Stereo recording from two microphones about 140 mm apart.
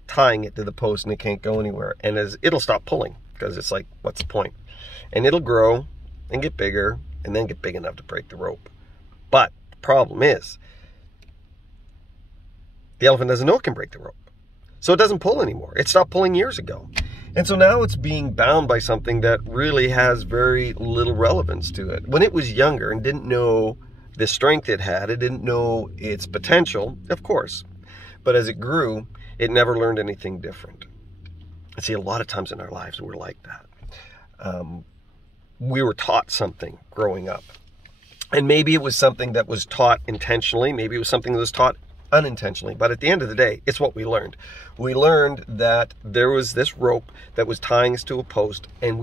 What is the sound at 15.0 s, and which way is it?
Speech, 15° left (ahead or behind).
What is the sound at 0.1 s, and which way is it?
Speech, 15° left (ahead or behind).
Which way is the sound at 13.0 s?
15° left (ahead or behind).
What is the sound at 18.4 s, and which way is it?
Speech, 15° left (ahead or behind).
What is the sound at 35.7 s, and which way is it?
Speech, 15° left (ahead or behind).